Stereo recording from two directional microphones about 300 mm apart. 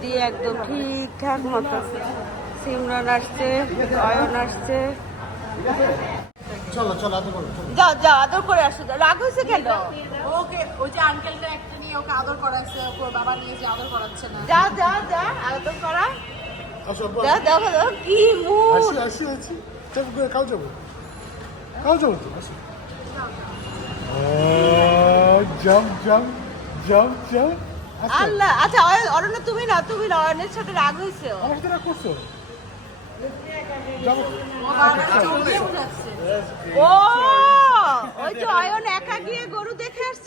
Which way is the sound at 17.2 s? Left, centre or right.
Centre.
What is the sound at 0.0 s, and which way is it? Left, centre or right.
A woman's voice, centre.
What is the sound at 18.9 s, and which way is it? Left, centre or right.
Speech, left.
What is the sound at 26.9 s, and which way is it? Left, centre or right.
Speech, left.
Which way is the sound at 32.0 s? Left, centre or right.
Left.